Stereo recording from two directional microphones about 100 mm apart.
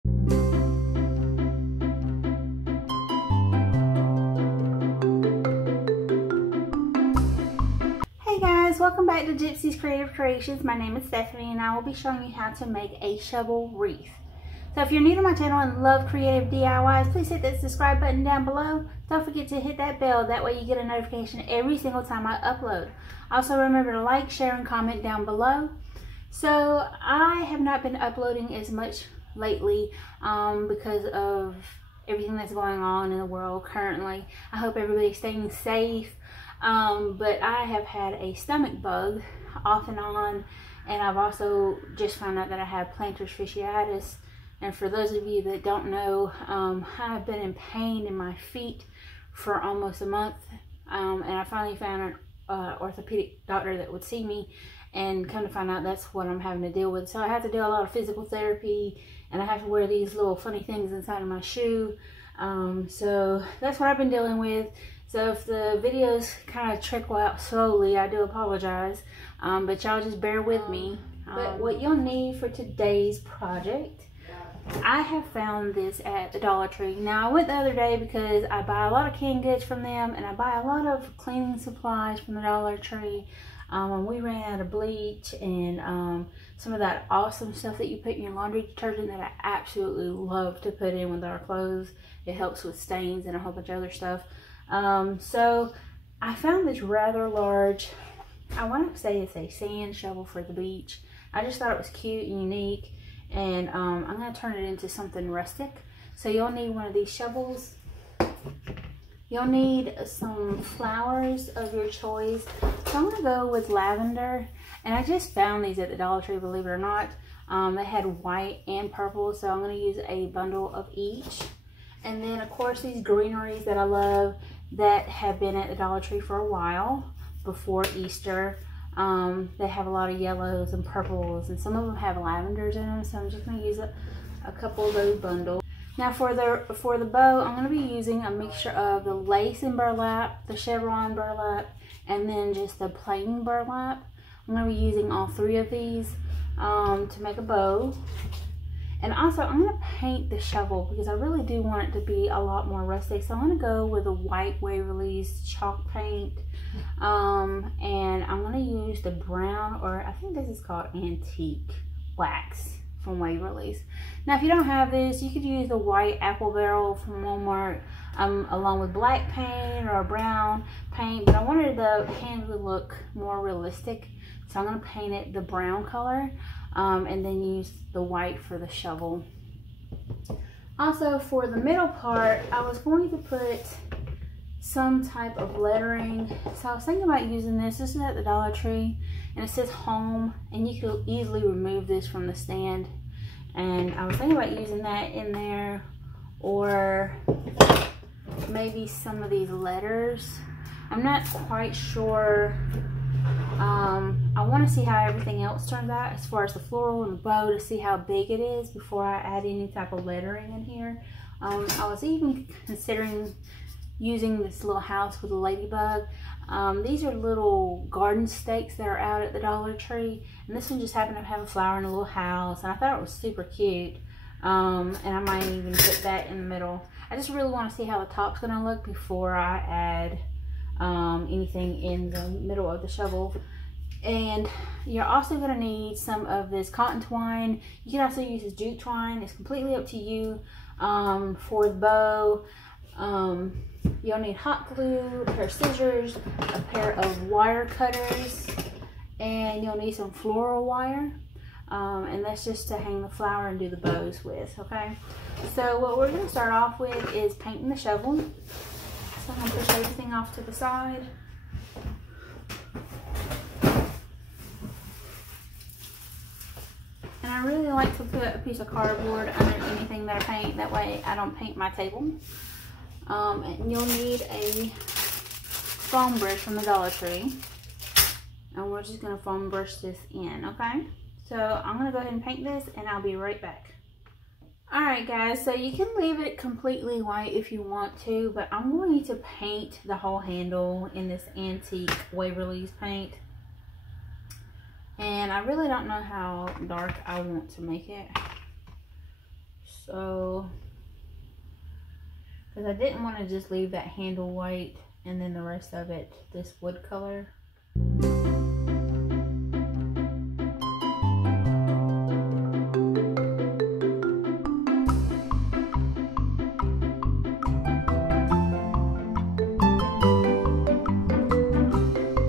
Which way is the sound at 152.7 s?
Centre (ahead or behind).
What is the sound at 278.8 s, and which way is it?
A woman's voice, 20° right (ahead or behind).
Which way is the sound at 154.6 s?
15° right (ahead or behind).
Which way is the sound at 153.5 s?
Centre (ahead or behind).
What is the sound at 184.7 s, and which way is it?
A woman's voice, 20° right (ahead or behind).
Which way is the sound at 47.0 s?
15° right (ahead or behind).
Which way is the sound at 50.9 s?
15° right (ahead or behind).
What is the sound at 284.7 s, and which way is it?
A woman's voice, 35° right (ahead or behind).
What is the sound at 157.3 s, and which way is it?
A woman's voice, 20° right (ahead or behind).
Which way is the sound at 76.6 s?
20° right (ahead or behind).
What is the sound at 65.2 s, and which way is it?
Speech, 25° right (ahead or behind).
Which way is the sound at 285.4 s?
20° right (ahead or behind).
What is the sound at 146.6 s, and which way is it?
A woman's voice, 20° right (ahead or behind).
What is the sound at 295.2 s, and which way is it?
A woman's voice, 15° right (ahead or behind).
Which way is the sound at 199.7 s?
10° right (ahead or behind).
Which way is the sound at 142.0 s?
30° right (ahead or behind).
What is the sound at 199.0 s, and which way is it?
A woman's voice, 20° right (ahead or behind).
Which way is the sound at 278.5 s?
10° right (ahead or behind).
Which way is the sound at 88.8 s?
20° right (ahead or behind).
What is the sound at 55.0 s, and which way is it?
Speech, 25° right (ahead or behind).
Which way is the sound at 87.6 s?
Centre (ahead or behind).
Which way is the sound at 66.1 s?
10° right (ahead or behind).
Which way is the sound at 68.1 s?
5° right (ahead or behind).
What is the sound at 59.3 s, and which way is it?
Speech, 30° right (ahead or behind).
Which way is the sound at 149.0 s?
15° right (ahead or behind).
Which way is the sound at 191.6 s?
15° right (ahead or behind).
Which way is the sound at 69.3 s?
10° right (ahead or behind).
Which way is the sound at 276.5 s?
5° right (ahead or behind).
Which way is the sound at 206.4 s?
10° left (ahead or behind).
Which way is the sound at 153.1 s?
15° right (ahead or behind).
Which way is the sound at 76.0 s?
5° right (ahead or behind).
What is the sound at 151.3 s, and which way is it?
A woman's voice, 20° right (ahead or behind).